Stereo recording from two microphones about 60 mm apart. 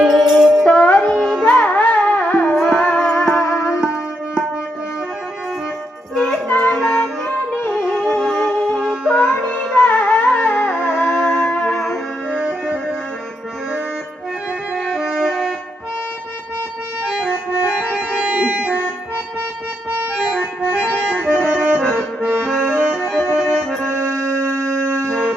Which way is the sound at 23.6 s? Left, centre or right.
Centre.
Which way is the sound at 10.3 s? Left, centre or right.
Left.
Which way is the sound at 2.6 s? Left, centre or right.
Centre.